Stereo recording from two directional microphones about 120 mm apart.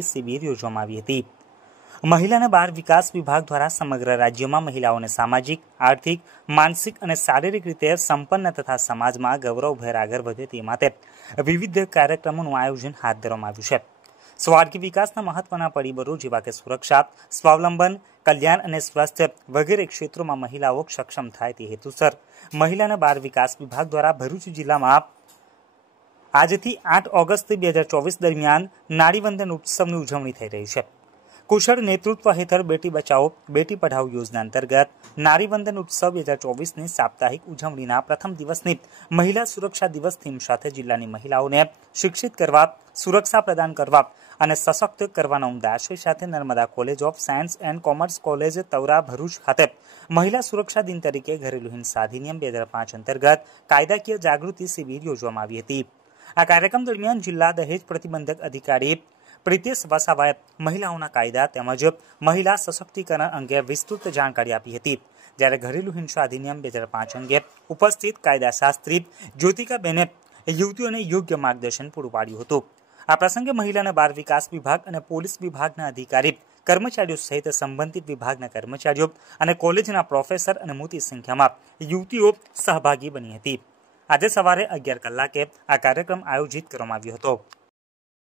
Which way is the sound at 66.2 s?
30° right (ahead or behind).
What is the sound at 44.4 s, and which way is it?
Speech, 30° right (ahead or behind).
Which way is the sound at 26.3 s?
25° right (ahead or behind).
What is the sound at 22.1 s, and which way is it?
A man's voice, 25° right (ahead or behind).